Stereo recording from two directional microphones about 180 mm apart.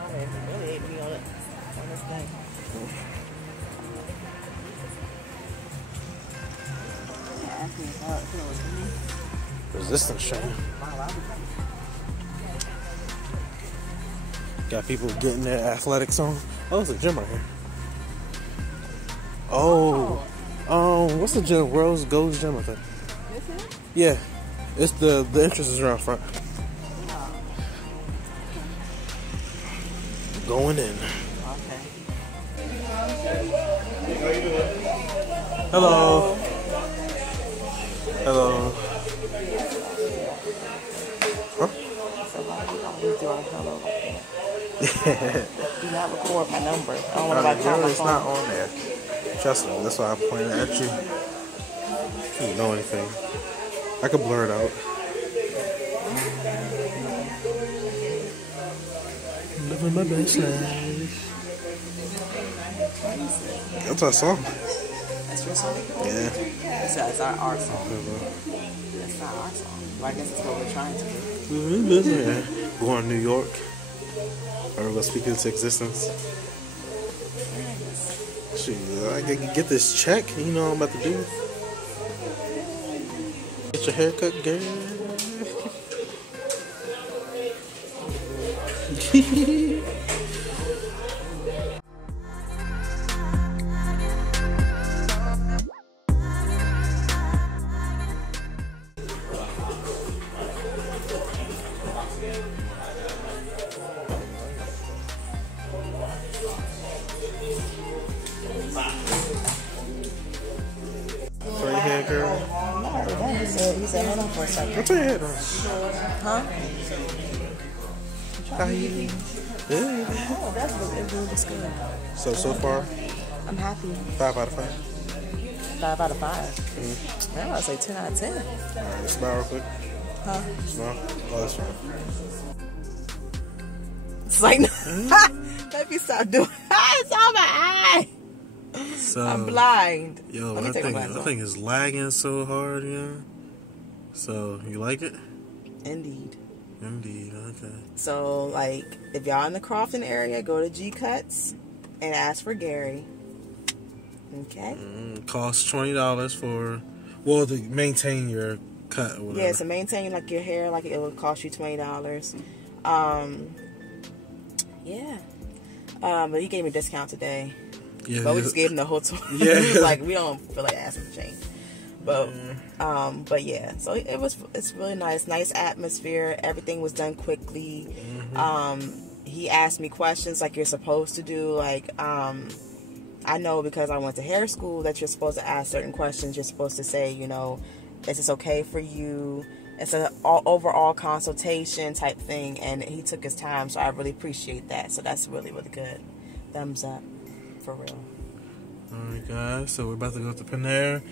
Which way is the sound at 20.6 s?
20° right (ahead or behind).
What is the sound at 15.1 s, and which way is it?
Speech, 15° right (ahead or behind).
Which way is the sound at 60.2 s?
10° left (ahead or behind).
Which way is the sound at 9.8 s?
Centre (ahead or behind).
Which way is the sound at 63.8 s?
5° left (ahead or behind).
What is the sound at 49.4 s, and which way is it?
Speech, centre (ahead or behind).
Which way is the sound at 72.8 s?
5° left (ahead or behind).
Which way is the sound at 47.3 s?
Centre (ahead or behind).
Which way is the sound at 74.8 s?
5° left (ahead or behind).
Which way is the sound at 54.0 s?
5° right (ahead or behind).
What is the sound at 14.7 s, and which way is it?
Speech, 5° right (ahead or behind).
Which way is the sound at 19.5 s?
20° right (ahead or behind).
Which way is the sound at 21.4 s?
25° right (ahead or behind).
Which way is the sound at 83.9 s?
5° left (ahead or behind).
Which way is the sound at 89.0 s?
Centre (ahead or behind).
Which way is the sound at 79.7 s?
5° right (ahead or behind).